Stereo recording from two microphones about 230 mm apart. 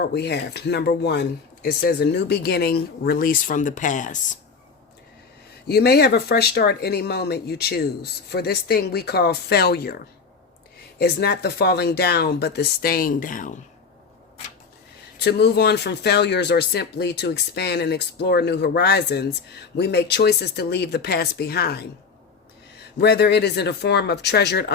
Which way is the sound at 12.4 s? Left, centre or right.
Left.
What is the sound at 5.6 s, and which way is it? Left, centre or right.
Speech, left.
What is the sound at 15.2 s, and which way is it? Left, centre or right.
Speech, left.